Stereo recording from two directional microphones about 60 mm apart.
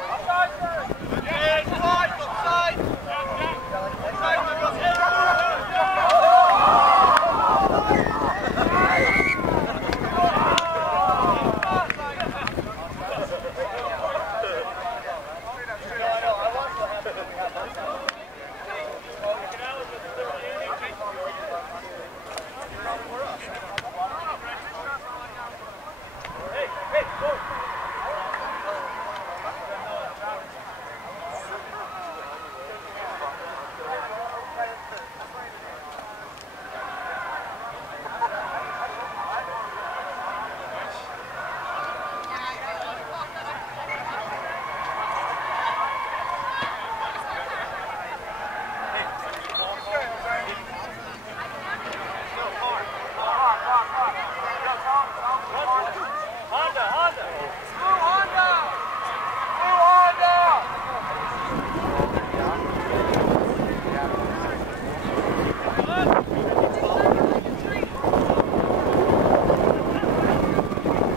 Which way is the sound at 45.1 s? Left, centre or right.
Right.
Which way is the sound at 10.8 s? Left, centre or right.
Right.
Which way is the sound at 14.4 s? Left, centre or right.
Right.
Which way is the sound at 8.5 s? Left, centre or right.
Right.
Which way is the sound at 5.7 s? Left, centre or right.
Centre.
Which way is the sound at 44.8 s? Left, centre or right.
Right.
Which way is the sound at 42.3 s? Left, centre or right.
Centre.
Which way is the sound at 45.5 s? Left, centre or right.
Centre.